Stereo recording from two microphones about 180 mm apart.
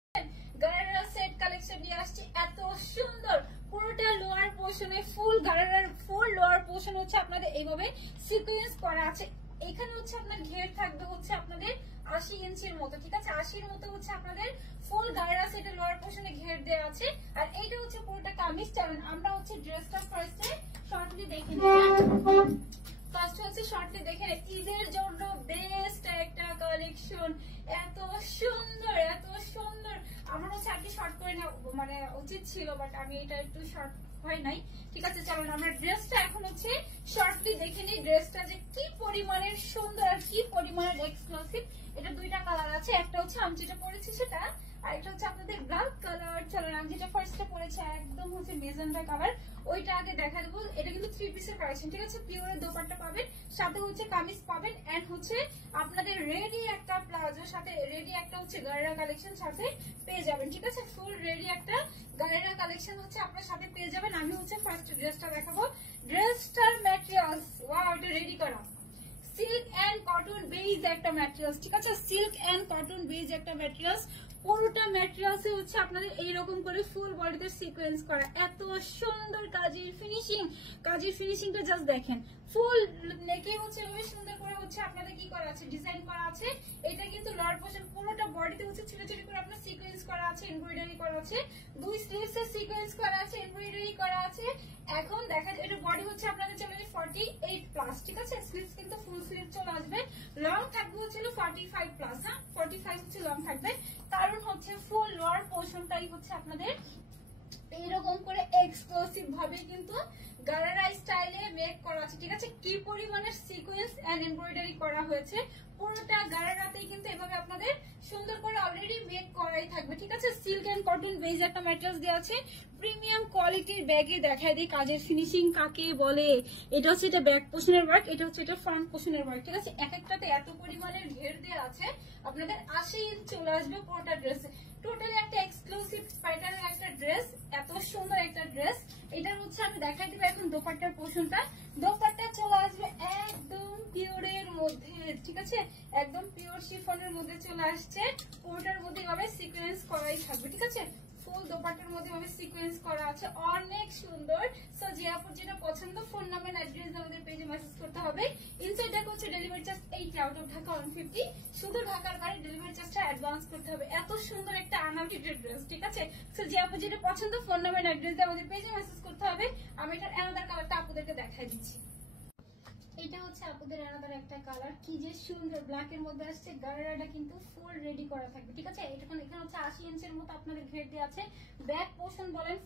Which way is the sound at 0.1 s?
20° right (ahead or behind).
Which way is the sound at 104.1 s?
15° right (ahead or behind).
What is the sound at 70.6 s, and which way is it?
A child's voice, 20° right (ahead or behind).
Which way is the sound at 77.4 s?
30° right (ahead or behind).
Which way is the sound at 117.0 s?
15° right (ahead or behind).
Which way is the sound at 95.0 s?
15° right (ahead or behind).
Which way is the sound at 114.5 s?
20° right (ahead or behind).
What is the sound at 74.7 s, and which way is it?
A woman's voice, 25° right (ahead or behind).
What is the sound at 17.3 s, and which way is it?
Speech, 20° right (ahead or behind).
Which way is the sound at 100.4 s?
15° right (ahead or behind).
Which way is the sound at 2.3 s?
15° right (ahead or behind).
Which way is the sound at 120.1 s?
20° right (ahead or behind).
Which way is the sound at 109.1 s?
20° right (ahead or behind).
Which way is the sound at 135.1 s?
15° right (ahead or behind).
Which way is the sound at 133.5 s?
20° right (ahead or behind).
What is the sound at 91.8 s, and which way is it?
Speech, 20° right (ahead or behind).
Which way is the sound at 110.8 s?
20° right (ahead or behind).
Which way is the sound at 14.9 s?
15° right (ahead or behind).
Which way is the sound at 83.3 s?
20° right (ahead or behind).